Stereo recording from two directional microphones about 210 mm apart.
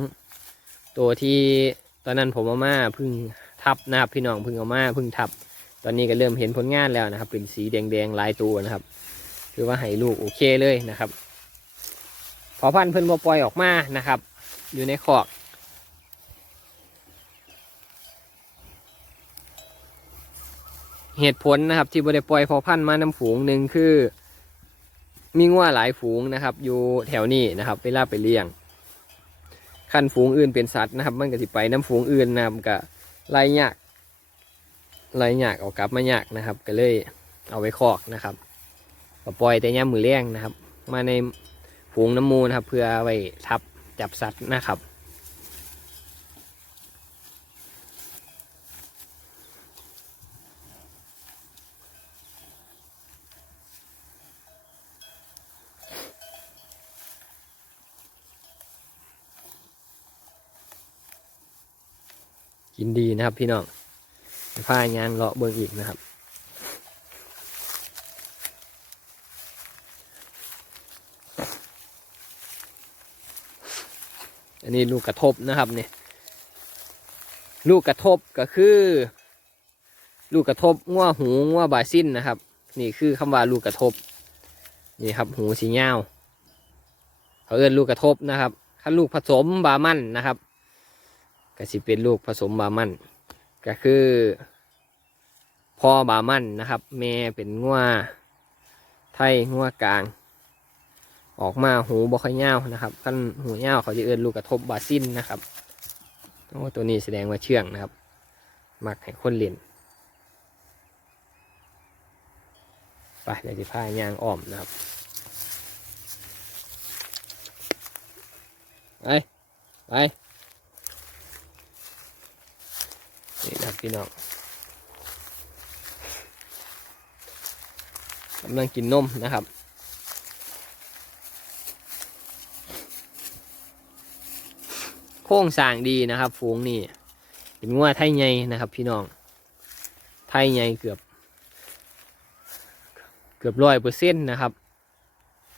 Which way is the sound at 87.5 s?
Centre (ahead or behind).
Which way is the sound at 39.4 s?
Centre (ahead or behind).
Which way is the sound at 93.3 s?
25° left (ahead or behind).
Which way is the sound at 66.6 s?
10° left (ahead or behind).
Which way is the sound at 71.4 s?
10° left (ahead or behind).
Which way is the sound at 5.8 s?
15° left (ahead or behind).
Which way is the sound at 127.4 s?
20° left (ahead or behind).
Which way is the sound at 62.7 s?
Centre (ahead or behind).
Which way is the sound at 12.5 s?
10° right (ahead or behind).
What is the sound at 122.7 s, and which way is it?
Walk, 15° left (ahead or behind).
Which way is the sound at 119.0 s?
25° right (ahead or behind).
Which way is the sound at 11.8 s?
15° right (ahead or behind).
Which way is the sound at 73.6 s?
5° left (ahead or behind).